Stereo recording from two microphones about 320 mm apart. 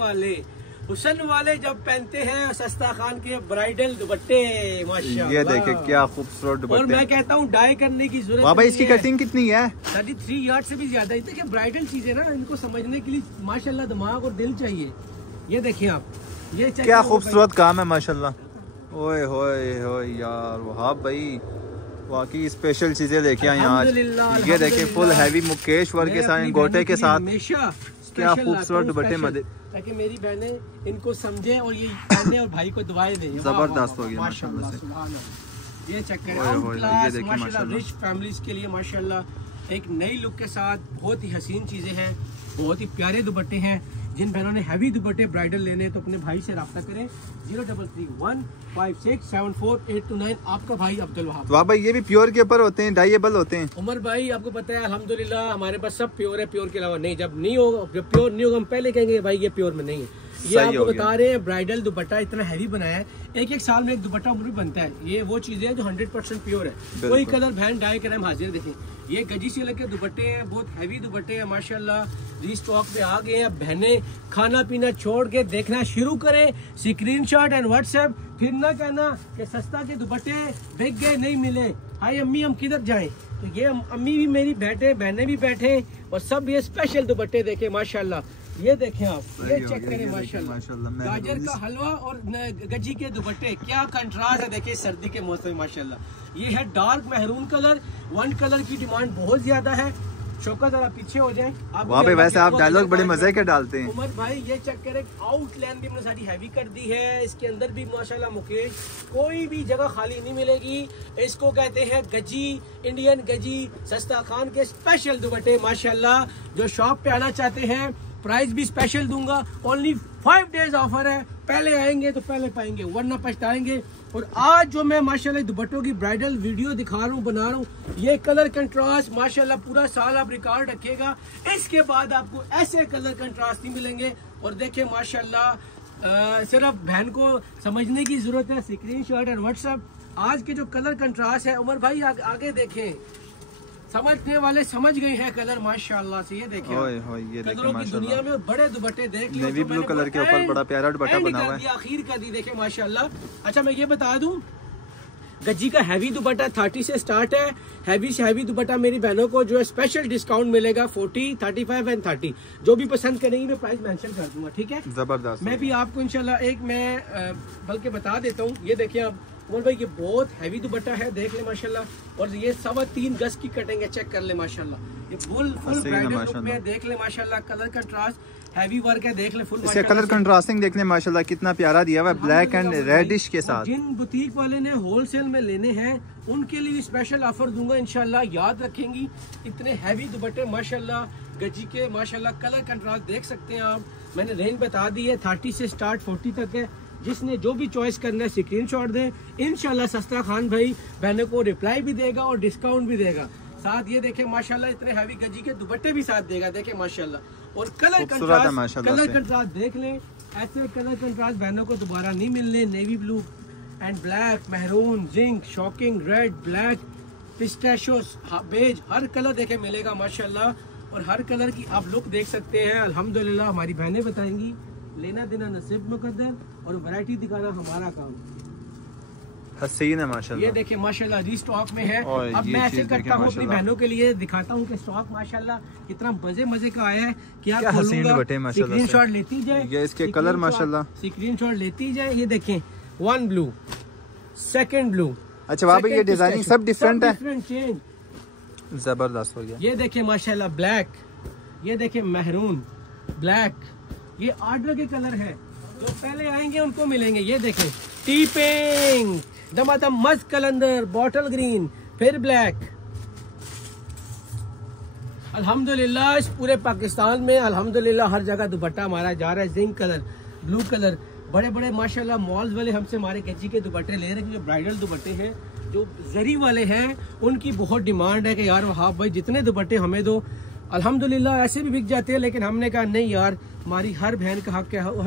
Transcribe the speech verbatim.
वाले हुसन वाले जब पहनते हैं सस्ता खान के ब्राइडल दुपट्टे, माशाल्लाह ये देखिए क्या खूबसूरत दुपट्टे। और मैं कहता हूँ डाई करने की जरूरत नहीं है। इसकी कटिंग कितनी है? थर्टी थ्री यार्ड से भी ज्यादा। देखिए ब्राइडल चीजें ना, इनको समझने के लिए माशाल्लाह दिमाग और दिल चाहिए। ये देखिए आप, ये क्या खूबसूरत काम है माशाल्लाह। ओए होए होए यार वहाब भाई वाकई स्पेशल चीजें लेके आए आज। ये देखिए फुल हैवी मुकेश वर्क के साथ गोटे के साथ क्या खूबसूरत दुपट्टे मदे, ताकि मेरी बहनें इनको समझे और ये पहने और भाई को दुआएं दें। जबरदस्त हो गया माशाल्लाह से। ये चेक करें, ये देखिए माशाल्लाह रिच फैमिलीज के लिए माशाल्लाह एक नई लुक के साथ बहुत ही हसीन चीजें हैं, बहुत ही प्यारे दुपट्टे हैं। जिन बहनों ने हैवी दुपट्टे ब्राइडल लेने तो अपने भाई से राब्ता करें zero double three one five six seven four eight to nine. आपका भाई अब्दुल वहाब। तो भाई ये भी प्योर के ऊपर होते हैं, डाइएबल होते हैं? उमर भाई आपको पता है अल्हम्दुलिल्लाह हमारे पास सब प्योर है, प्योर के अलावा नहीं। जब नहीं होगा, जब प्योर नहीं होगा हम पहले कहेंगे भाई ये प्योर में नहीं है। ये आपको बता रहे हैं ब्राइडल दुपट्टा इतना हैवी बनाया है, एक एक साल में एक दुपट्टा उम्र भी बनता है। ये वो चीजें हैं जो हंड्रेड परसेंट प्योर है। कोई कलर बहन डाई करे हम हाजिर। देखें ये गजी से लगे दुपट्टे हैं, बहुत हैवी दुपट्टे हैं माशाल्लाह। रीस्टॉक पे आ गए हैं। बहनें खाना पीना छोड़ के देखना शुरू करें, स्क्रीनशॉट एंड व्हाट्सएप, फिर ना कहना कि सस्ता के दुपट्टे बिक गए नहीं मिले, हाय अम्मी हम किधर जाएं। तो ये अम्मी भी मेरी बैठे, बहनें भी बैठे और सब ये स्पेशल दुपट्टे देखे माशाल्लाह। ये देखें आप, ये चेक करें माशाल्लाह गाजर का हलवा और गजी के दुपट्टे, क्या कंट्रास्ट है देखिए सर्दी के मौसम में माशाल्लाह। ये है dark maroon colour, one colour की डिमांड बहुत ज्यादा है। शौकत जरा पीछे हो जाएं आप। वहाँ पे वैसे आप डायलॉग बड़े मजे के डालते हैं उमर भाई। ये चेक करें, आउटलाइन भी हमने सारी हैवी कर दी है। इसके अंदर भी माशाल्लाह मुकेश, कोई भी जगह खाली नहीं मिलेगी। इसको कहते हैं गजी, इंडियन गजी, सस्ता खान के स्पेशल दुपट्टे माशाल्लाह। जो शॉप पे आना चाहते हैं प्राइस भी स्पेशल दूंगा, ओनली फाइव डेज ऑफर है। पहले आएंगे तो पहले पाएंगे वरना पछताएंगे। और आज जो मैं माशाल्लाह दुपट्टों की ब्राइडल वीडियो दिखा रहा हूँ, बना रहा हूँ, ये कलर कंट्रास्ट माशाल्लाह पूरा साल आप रिकॉर्ड रखिएगा। इसके बाद आपको ऐसे कलर कंट्रास्ट नहीं मिलेंगे। और देखिए माशाल्लाह सिर्फ बहन को समझने की जरूरत है, स्क्रीनशॉट और व्हाट्सएप। आज के जो कलर कंट्रास्ट है उमर भाई आ, आगे देखें, समझने वाले समझ गए हैं कलर माशाल्लाह से। ये देखिए ये कलरों की दुनिया में बड़े दुपट्टे देख लिया। नेवी ब्लू कलर के ऊपर बड़ा प्यारा दुपट्टा बना हुआ है, आखिर का दी देखे माशाल्लाह। अच्छा मैं ये बता दूं, गज्जी का हैवी दुपट्टा थर्टी से स्टार्ट है। हैवी से हैवी दुपट्टा मेरी बहनों को जो है स्पेशल डिस्काउंट मिलेगा forty, thirty five and thirty. जो भी पसंद करेंगी मैं प्राइस मेंशन कर दूंगा, ठीक है? जबरदस्त। मैं भी आपको इंशाल्लाह एक मैं बल्कि बता देता हूँ। ये देखिए आप उमर भाई, ये बहुत हैवी दुपट्टा है, देख ले माशाल्लाह। और ये सवा तीन गज की कटिंग है, चेक कर ले माशाल्लाह। ये फुल फुल ब्राइडल लुक में देख ले माशाल्लाह। कलर कंट्रास्ट हैवी वर्क है, देख ले फुल माशाल्लाह। कलर कंट्रास्टिंग देख ले माशाल्लाह, कितना प्यारा दिया हुआ है ब्लैक एंड रेडिश के साथ। जिन बुटीक वाले ने होलसेल में लेने हैं उनके लिए स्पेशल ऑफर दूंगा इंशाल्लाह। याद रखेंगी इतने हैवी दुपट्टे माशाल्लाह गजी के माशाल्लाह। कलर कंट्रास्ट देख सकते हैं आप, मैंने रेंज बता दी है, थर्टी से स्टार्ट फोर्टी तक है। जिसने जो भी चॉइस करना है स्क्रीनशॉट दें, इंशाल्लाह सस्ता खान भाई बहनों को रिप्लाई भी देगा और डिस्काउंट भी देगा साथ। ये देखें माशाल्लाह इतने हैवी गजी के दुपट्टे भी साथ देगा, देखें माशाल्लाह। और कलर कंट्रास्ट, कलर कंट्रास्ट देख लें, ऐसे कलर कंट्रास्ट बहनों को दोबारा नहीं मिलने। Navy blue and black, maroon, zinc, shocking red, black, pistachio, beige, her colour देखे मिलेगा माशाल्लाह। और हर कलर की आप लुक देख सकते हैं अल्हम्दुलिल्लाह। हमारी बहनें बताएंगी, लेना देना नसीब मुकद्दर और वैरायटी दिखाना हमारा काम। हसीन है माशाल्लाह। ये देखिए माशाल्लाह रीस्टॉक में है। अब मैं ऐसे करता हूँ अपनी बहनों के लिए दिखाता हूँ कि स्टॉक माशाल्लाह कितना मजे मजे का आया है। क्या खोलूंगा, स्क्रीनशॉट लेती जाए। ये इसके कलर माशाल्लाह, स्क्रीनशॉट लेती जाए। ये देखें वन ब्लू, सेकंड ब्लू। अच्छा वहाँ पे ये डिजाइनिंग सब डिफरेंट है, डिफरेंट चेंज, जबरदस्त हो गया। ये देखिए माशाल्लाह ब्लैक, ये देखिए महरून, ब्लैक, ये ऑर्डर के कलर है, जो पहले आएंगे उनको मिलेंगे। ये देखें टी पिंक, दमादम मस्त कलंदर, बॉटल ग्रीन, फिर ब्लैक। अल्हम्दुलिल्लाह इस पूरे पाकिस्तान में अल्हम्दुलिल्लाह हर जगह दुपट्टा हमारा जा रहा है। जिंक कलर, ब्लू कलर, बड़े बड़े माशाल्लाह मॉल्स वाले हमसे हमारे गजी के दुपट्टे ले रहे हैं। जो ब्राइडल दुपट्टे हैं, जो जरी वाले हैं, उनकी बहुत डिमांड है कि यार वहाब भाई जितने दुपट्टे हमें दो। अल्हम्दुलिल्लाह ऐसे भी बिक जाते हैं, लेकिन हमने कहा नहीं यार, हमारी हर बहन का हक है।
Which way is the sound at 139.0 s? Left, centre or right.
Left.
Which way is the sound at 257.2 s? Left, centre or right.
Centre.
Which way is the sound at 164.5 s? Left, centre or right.
Centre.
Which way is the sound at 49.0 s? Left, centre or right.
Left.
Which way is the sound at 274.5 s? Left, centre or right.
Left.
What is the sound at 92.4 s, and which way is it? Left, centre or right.
Speech, centre.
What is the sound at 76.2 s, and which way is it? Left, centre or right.
Speech, centre.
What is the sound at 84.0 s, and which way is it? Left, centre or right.
Speech, centre.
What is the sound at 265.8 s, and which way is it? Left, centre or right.
Speech, centre.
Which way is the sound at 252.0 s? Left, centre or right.
Left.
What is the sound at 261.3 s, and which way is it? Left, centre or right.
Speech, centre.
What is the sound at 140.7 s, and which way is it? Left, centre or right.
Speech, left.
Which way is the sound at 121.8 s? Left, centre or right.
Centre.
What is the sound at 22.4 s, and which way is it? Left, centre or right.
Speech, centre.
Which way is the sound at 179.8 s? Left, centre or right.
Centre.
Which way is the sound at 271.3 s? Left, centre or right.
Centre.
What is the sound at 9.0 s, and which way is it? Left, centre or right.
Speech, centre.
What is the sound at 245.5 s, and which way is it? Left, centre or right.
Speech, centre.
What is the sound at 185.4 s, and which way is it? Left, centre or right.
Speech, left.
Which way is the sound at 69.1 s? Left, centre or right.
Left.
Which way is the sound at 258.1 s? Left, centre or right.
Centre.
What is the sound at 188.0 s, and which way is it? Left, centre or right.
Speech, left.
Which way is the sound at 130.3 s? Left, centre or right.
Left.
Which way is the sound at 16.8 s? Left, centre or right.
Centre.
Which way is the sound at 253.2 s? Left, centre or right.
Centre.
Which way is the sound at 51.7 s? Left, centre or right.
Centre.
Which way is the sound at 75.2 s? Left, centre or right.
Centre.